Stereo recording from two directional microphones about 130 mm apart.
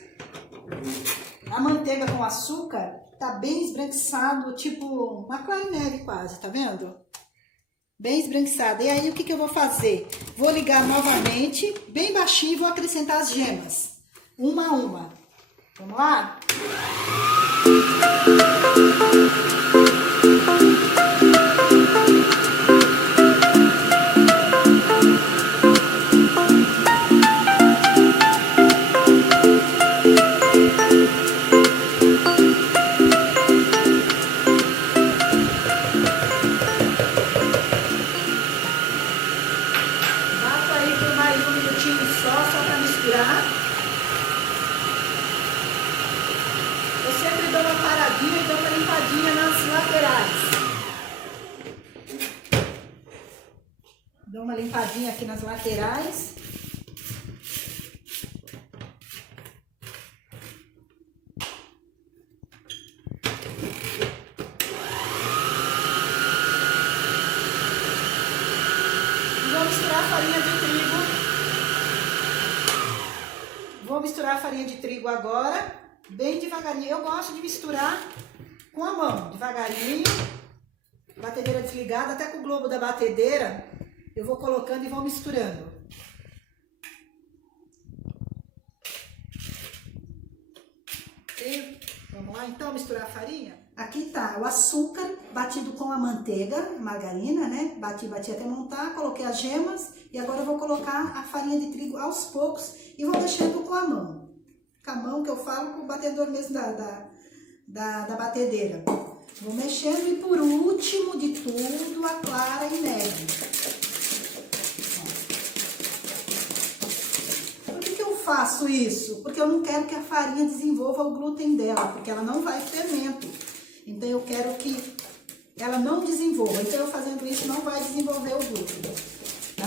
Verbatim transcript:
A manteiga com açúcar tá bem esbranquiçado, tipo uma clarinete quase, tá vendo? Bem esbranquiçado. E aí o que que eu vou fazer? Vou ligar novamente, bem baixinho, e vou acrescentar as gemas. Uma a uma. Vamos lá? Eu sempre dou uma paradinha e dou uma limpadinha nas laterais. Dou uma limpadinha aqui nas laterais. Vou misturar a farinha de trigo. Vou misturar a farinha de trigo agora. Bem devagarinho. Eu gosto de misturar com a mão, devagarinho. Batedeira desligada, até com o globo da batedeira eu vou colocando e vou misturando. E vamos lá então misturar a farinha? Aqui tá o açúcar batido com a manteiga, margarina, né? Bati, bati até montar, coloquei as gemas e agora eu vou colocar a farinha de trigo aos poucos e vou mexendo com a mão. Com a mão que eu falo, com o batedor mesmo da, da, da, da batedeira. Vou mexendo e por último de tudo, a clara e neve. Por que que eu faço isso? Porque eu não quero que a farinha desenvolva o glúten dela, porque ela não vai fermento. Então eu quero que ela não desenvolva. Então eu fazendo isso não vai desenvolver o glúten.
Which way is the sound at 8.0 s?
85° left.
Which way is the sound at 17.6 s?
Centre (ahead or behind).